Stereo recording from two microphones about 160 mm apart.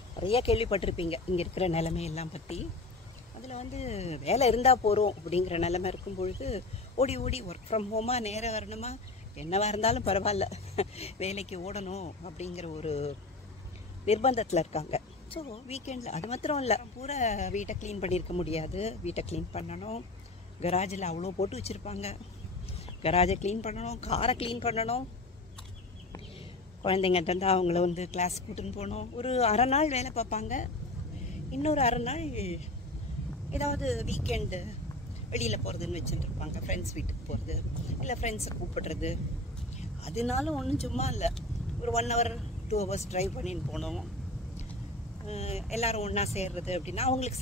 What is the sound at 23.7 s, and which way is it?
Speech, 40° left (ahead or behind).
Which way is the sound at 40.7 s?
40° left (ahead or behind).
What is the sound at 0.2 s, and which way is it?
Speech, 35° left (ahead or behind).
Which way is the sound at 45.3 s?
40° left (ahead or behind).